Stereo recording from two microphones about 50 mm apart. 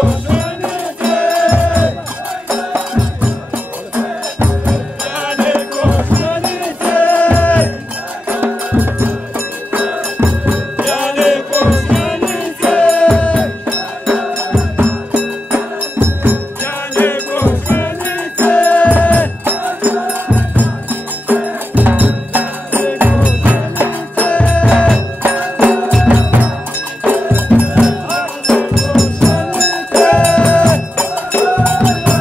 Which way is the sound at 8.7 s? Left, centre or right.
Right.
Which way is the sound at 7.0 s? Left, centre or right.
Left.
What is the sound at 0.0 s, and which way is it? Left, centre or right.
Music, right.